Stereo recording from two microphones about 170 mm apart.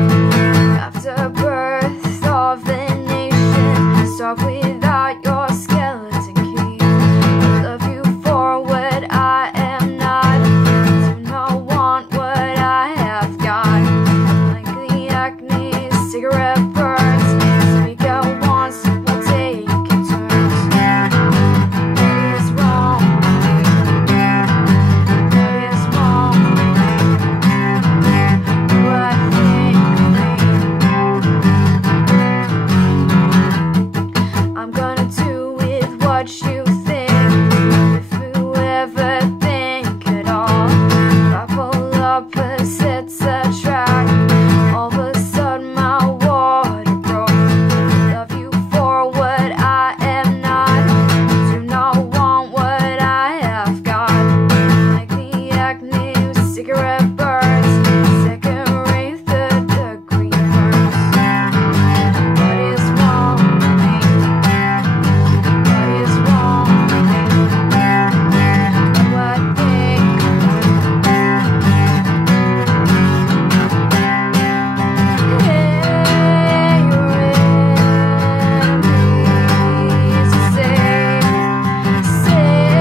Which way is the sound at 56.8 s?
Centre (ahead or behind).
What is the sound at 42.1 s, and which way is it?
Music, centre (ahead or behind).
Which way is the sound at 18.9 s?
20° left (ahead or behind).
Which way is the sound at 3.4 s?
20° left (ahead or behind).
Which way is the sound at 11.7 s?
Centre (ahead or behind).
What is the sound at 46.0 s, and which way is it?
Music, 15° left (ahead or behind).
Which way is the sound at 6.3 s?
20° left (ahead or behind).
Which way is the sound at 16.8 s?
Centre (ahead or behind).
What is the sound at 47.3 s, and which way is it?
Music, 20° left (ahead or behind).